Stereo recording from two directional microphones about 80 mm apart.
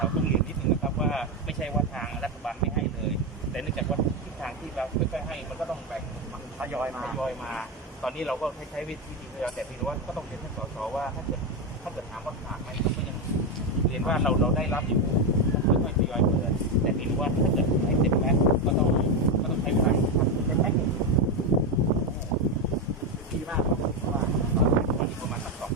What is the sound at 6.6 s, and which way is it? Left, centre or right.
Speech, centre.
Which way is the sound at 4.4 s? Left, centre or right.
Centre.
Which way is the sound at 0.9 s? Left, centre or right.
Centre.